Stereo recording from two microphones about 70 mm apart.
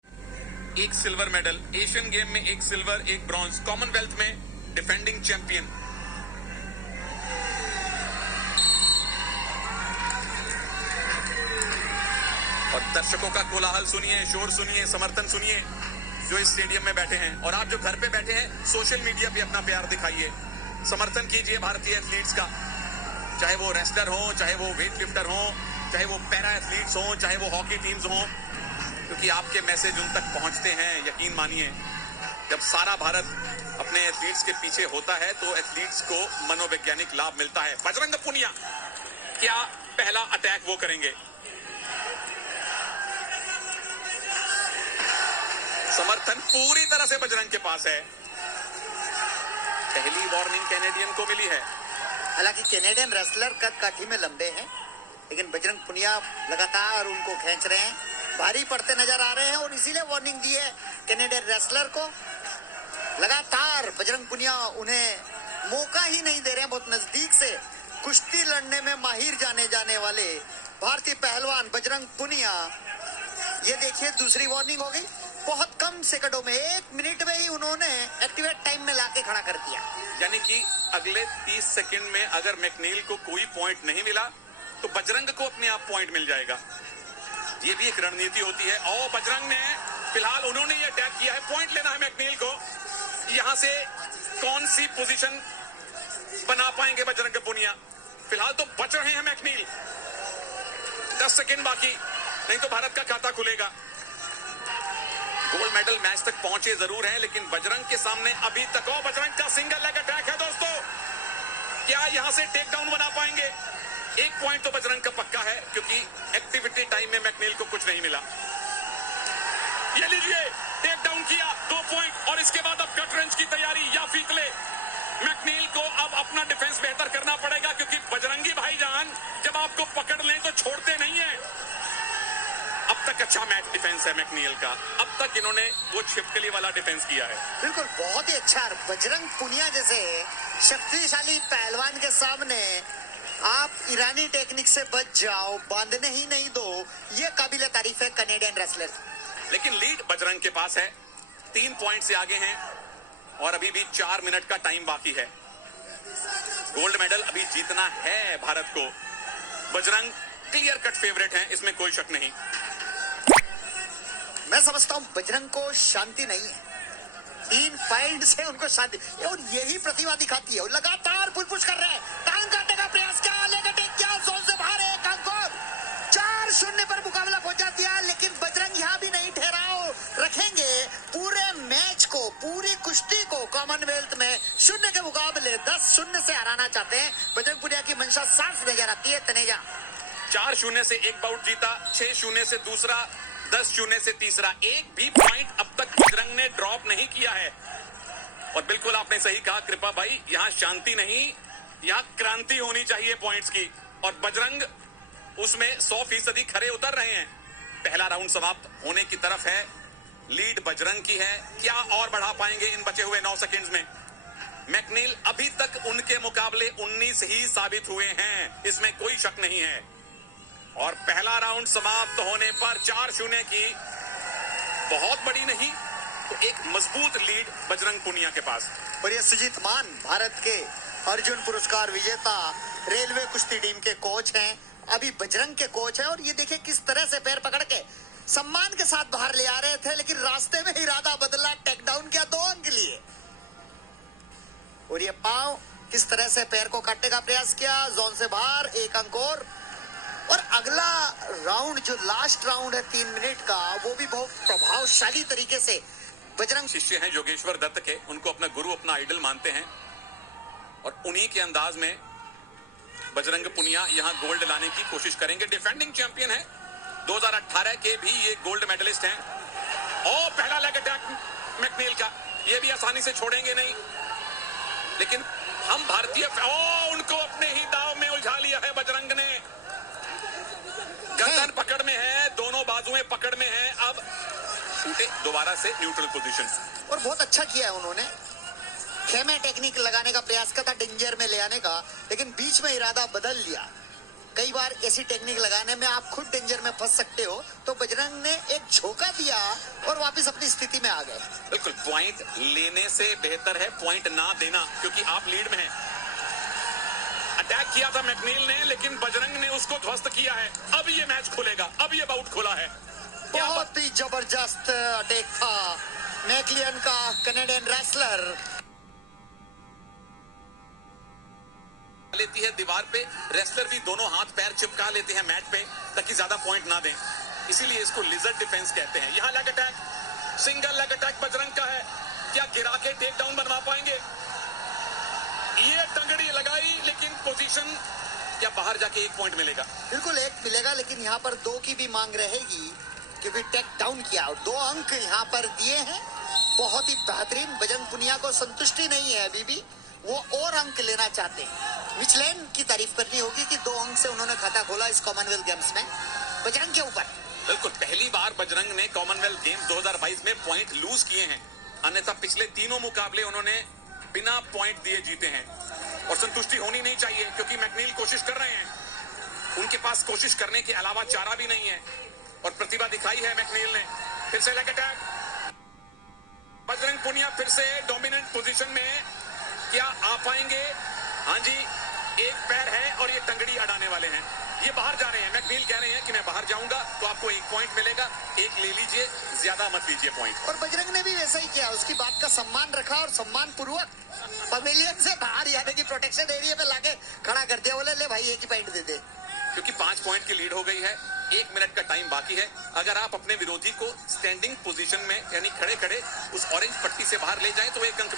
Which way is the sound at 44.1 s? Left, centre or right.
Right.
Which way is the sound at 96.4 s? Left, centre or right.
Right.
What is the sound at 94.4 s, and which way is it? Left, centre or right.
A man's voice, right.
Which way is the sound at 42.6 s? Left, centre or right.
Right.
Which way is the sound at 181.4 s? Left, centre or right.
Right.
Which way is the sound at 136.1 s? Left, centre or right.
Right.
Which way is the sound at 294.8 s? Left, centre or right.
Right.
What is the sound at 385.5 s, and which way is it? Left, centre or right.
Speech, right.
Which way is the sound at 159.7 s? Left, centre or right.
Right.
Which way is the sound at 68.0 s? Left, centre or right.
Right.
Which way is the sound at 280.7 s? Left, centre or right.
Right.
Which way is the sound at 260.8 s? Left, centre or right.
Right.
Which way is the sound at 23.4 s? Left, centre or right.
Right.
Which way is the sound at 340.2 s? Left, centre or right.
Right.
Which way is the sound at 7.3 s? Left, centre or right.
Right.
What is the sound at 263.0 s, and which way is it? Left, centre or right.
A man's voice, right.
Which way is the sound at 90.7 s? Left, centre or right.
Right.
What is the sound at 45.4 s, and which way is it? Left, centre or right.
A man's voice, right.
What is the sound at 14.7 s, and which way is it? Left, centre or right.
A man's voice, right.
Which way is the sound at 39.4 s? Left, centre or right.
Right.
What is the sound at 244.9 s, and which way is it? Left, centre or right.
Speech, right.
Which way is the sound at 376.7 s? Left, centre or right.
Right.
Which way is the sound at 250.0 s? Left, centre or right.
Right.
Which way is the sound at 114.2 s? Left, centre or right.
Right.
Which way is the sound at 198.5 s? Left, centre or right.
Right.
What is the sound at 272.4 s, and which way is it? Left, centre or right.
A man's voice, right.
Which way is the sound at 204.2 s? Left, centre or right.
Right.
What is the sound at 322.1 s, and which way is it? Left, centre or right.
A man's voice, right.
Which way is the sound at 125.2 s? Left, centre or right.
Right.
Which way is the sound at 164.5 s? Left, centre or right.
Right.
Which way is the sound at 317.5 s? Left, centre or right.
Right.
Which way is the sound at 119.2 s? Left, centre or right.
Right.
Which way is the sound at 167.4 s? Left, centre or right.
Right.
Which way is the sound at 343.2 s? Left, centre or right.
Right.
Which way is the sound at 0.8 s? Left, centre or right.
Right.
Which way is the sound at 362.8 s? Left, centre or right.
Right.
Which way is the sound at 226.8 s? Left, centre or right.
Right.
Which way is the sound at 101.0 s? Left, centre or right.
Right.